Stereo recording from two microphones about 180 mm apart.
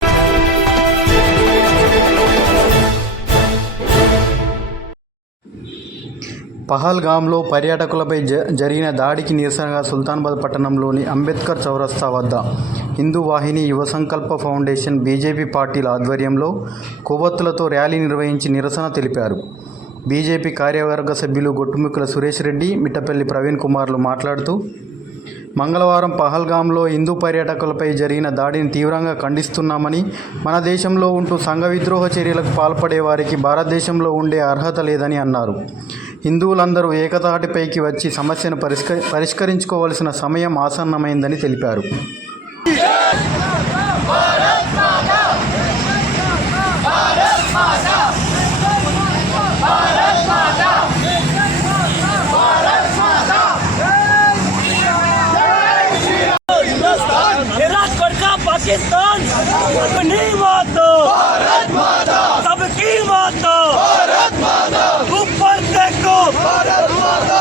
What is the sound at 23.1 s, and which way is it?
A man's voice, 15° right (ahead or behind).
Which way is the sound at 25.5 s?
15° right (ahead or behind).